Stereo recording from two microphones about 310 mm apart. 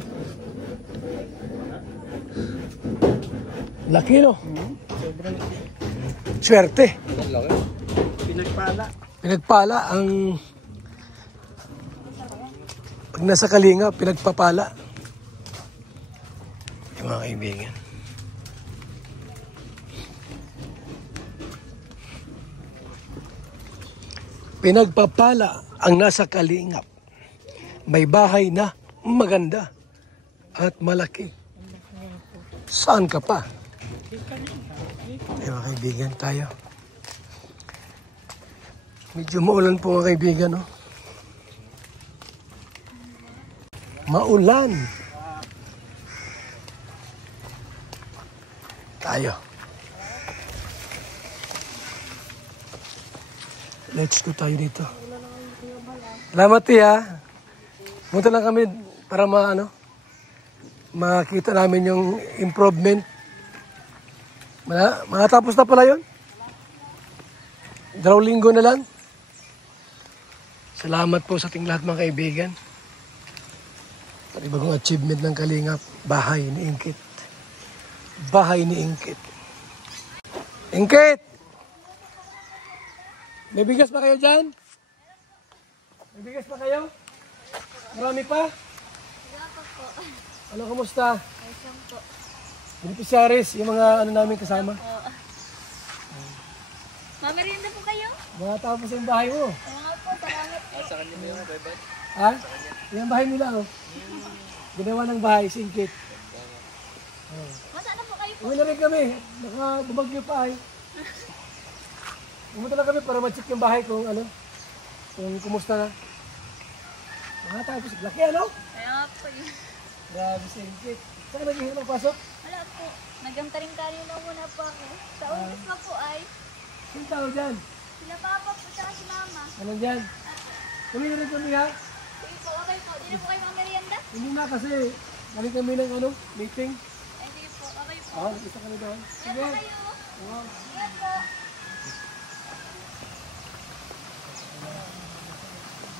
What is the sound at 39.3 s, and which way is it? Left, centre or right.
A man's voice, centre.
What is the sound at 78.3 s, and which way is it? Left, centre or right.
Speech, right.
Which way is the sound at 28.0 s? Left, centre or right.
Centre.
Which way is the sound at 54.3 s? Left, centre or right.
Centre.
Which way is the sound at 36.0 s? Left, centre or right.
Centre.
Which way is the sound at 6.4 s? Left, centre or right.
Centre.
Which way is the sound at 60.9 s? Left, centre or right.
Centre.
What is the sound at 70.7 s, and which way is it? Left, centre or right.
Speech, centre.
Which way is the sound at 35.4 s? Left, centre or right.
Centre.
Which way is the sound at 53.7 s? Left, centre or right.
Right.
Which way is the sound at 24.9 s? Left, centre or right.
Right.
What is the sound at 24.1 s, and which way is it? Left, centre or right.
Chewing, centre.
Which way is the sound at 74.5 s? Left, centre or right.
Centre.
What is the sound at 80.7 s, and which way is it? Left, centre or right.
Speech, centre.